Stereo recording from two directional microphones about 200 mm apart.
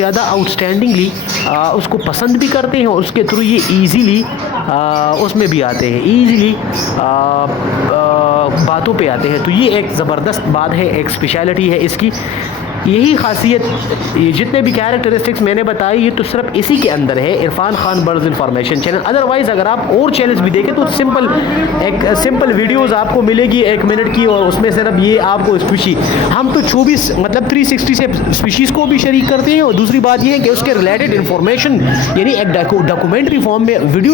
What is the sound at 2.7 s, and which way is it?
Speech, 30° left (ahead or behind).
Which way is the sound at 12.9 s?
30° left (ahead or behind).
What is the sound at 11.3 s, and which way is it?
Speech, 35° left (ahead or behind).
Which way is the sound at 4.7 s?
30° left (ahead or behind).